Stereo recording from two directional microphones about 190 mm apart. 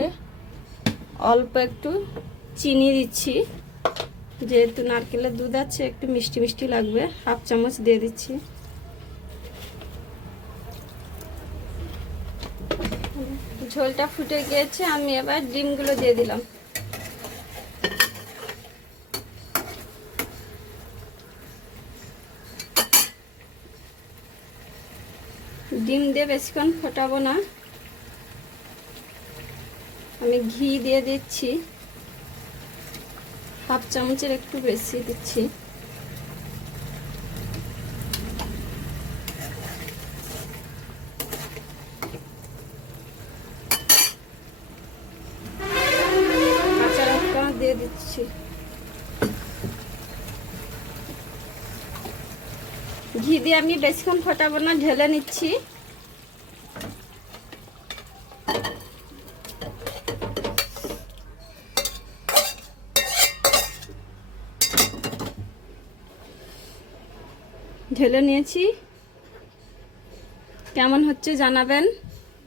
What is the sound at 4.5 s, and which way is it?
A woman's voice, 40° left (ahead or behind).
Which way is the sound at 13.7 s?
30° left (ahead or behind).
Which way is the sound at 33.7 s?
35° left (ahead or behind).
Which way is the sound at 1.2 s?
25° left (ahead or behind).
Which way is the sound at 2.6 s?
35° left (ahead or behind).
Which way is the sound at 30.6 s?
35° left (ahead or behind).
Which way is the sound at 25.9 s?
40° left (ahead or behind).